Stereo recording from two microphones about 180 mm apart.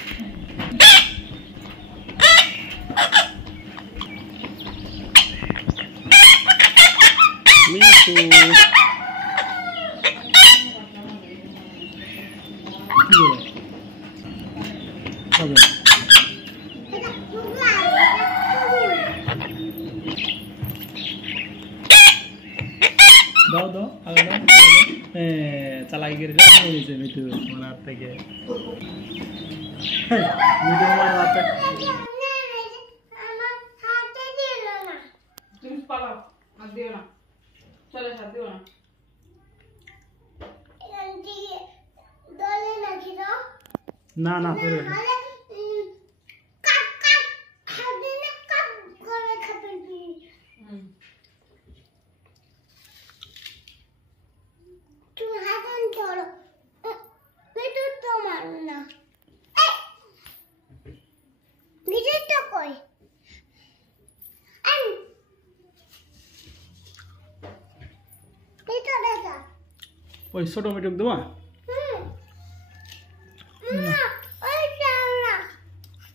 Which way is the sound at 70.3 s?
Centre (ahead or behind).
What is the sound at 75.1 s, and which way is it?
Babbling, 45° right (ahead or behind).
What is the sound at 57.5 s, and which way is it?
Child singing, 65° right (ahead or behind).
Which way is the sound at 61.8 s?
50° right (ahead or behind).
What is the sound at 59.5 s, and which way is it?
Dog, 65° right (ahead or behind).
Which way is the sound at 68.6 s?
60° right (ahead or behind).